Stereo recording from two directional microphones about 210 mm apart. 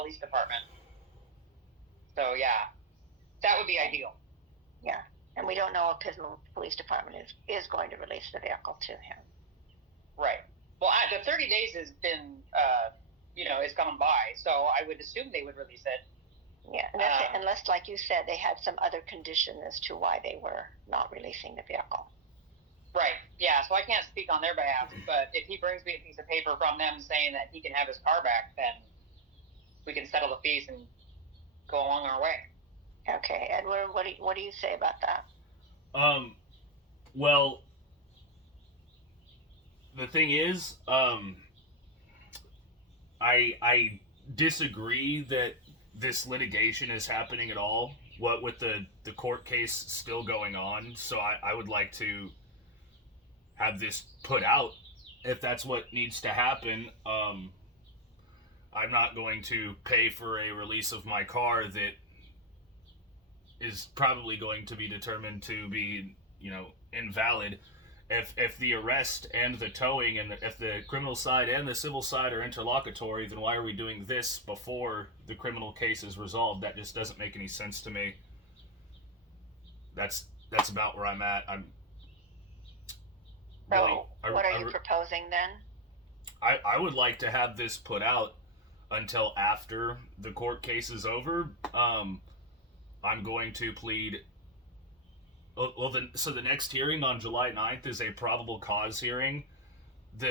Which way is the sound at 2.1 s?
35° right (ahead or behind).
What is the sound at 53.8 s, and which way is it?
Speech, 10° right (ahead or behind).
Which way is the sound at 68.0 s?
15° right (ahead or behind).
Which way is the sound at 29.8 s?
35° right (ahead or behind).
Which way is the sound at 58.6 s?
20° right (ahead or behind).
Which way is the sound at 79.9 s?
15° right (ahead or behind).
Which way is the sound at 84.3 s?
35° right (ahead or behind).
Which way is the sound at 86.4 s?
20° right (ahead or behind).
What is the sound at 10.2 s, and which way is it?
Speech, 35° right (ahead or behind).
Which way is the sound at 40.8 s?
20° right (ahead or behind).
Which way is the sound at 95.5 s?
20° right (ahead or behind).